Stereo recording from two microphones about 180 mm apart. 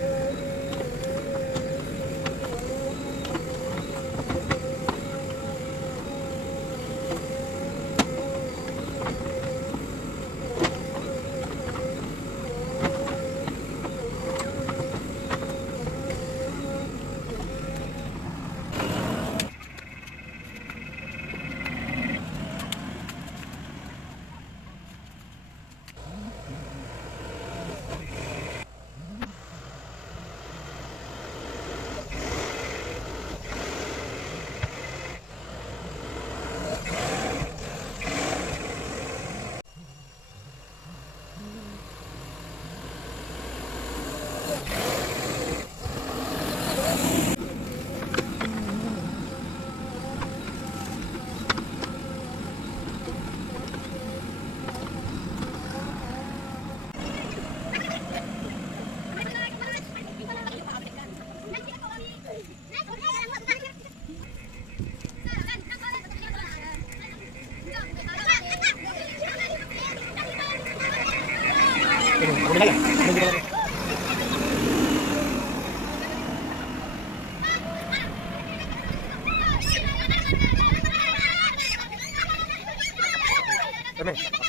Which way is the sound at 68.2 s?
70° right (ahead or behind).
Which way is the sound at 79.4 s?
80° right.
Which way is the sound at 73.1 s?
5° right (ahead or behind).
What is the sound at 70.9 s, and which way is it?
Goose, 70° right (ahead or behind).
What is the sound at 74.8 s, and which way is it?
Vehicle, 15° right (ahead or behind).